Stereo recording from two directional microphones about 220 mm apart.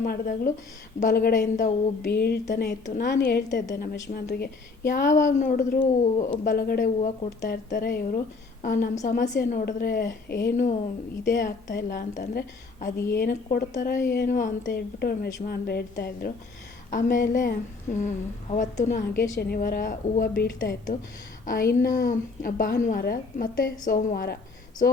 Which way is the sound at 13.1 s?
45° left (ahead or behind).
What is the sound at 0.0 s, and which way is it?
A woman's voice, 40° left (ahead or behind).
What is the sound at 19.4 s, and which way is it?
A woman's voice, 45° left (ahead or behind).